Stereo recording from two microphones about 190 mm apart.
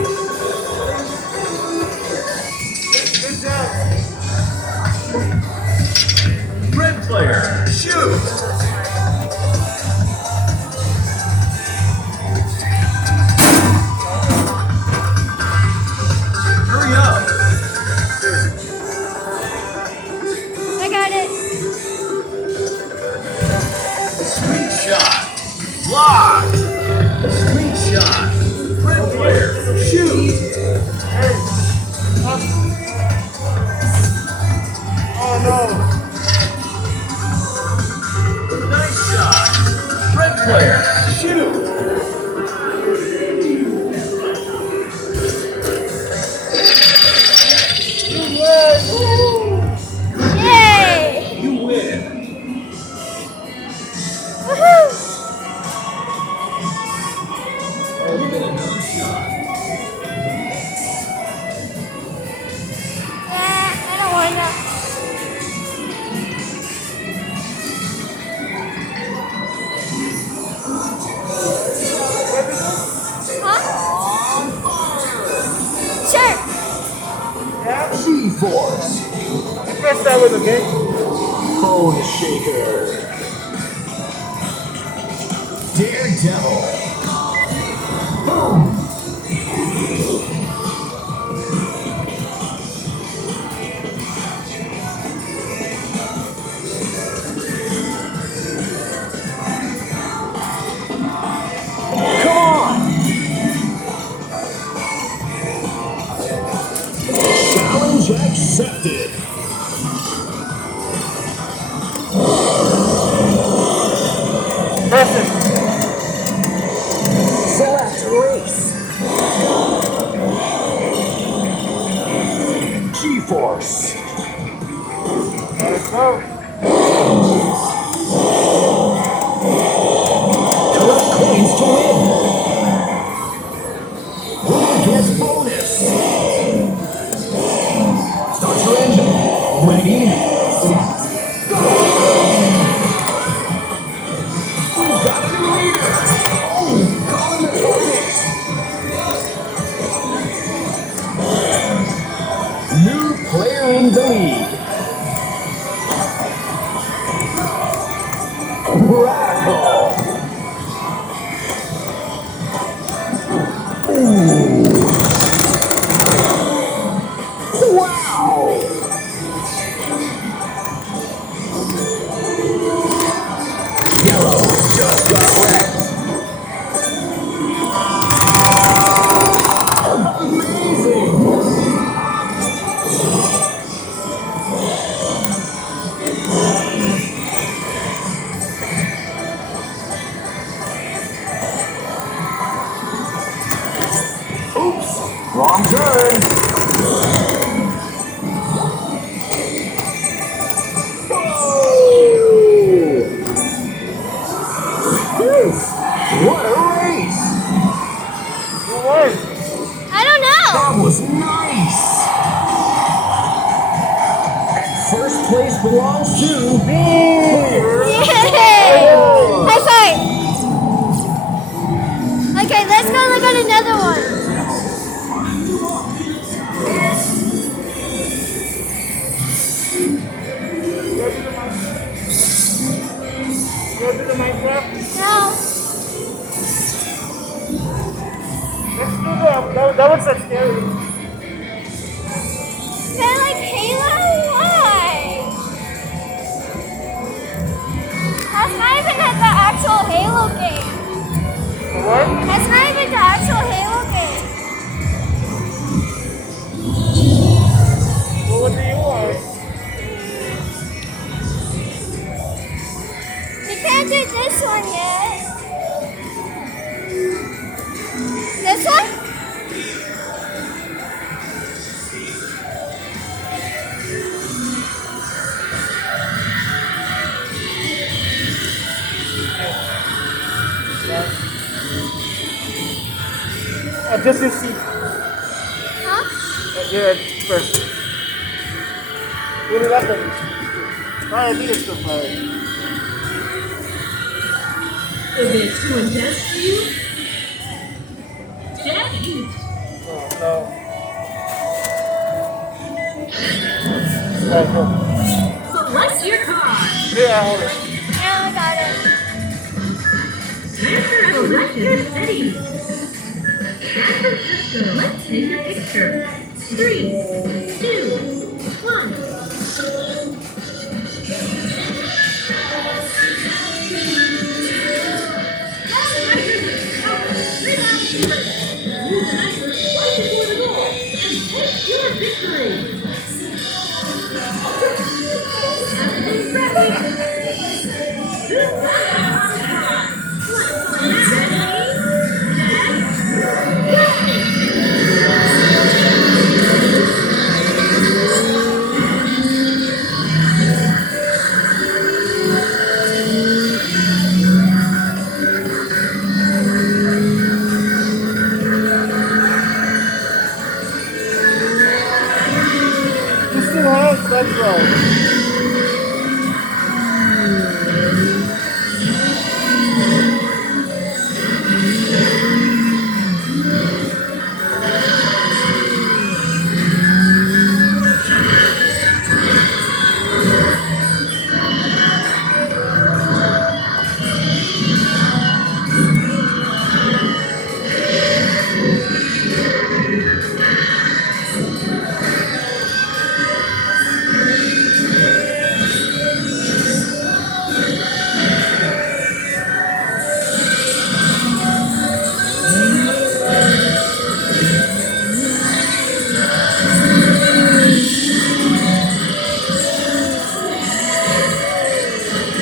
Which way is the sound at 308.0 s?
10° right (ahead or behind).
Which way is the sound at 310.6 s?
45° right (ahead or behind).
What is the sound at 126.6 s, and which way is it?
Roar, 5° right (ahead or behind).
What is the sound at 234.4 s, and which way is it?
Speech, 35° right (ahead or behind).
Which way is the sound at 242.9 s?
35° right (ahead or behind).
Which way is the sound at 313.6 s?
50° right (ahead or behind).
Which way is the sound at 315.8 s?
40° right (ahead or behind).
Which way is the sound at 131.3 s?
5° right (ahead or behind).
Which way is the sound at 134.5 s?
5° right (ahead or behind).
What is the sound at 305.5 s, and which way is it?
Music, 60° right (ahead or behind).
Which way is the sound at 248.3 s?
25° right (ahead or behind).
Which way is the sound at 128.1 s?
5° right (ahead or behind).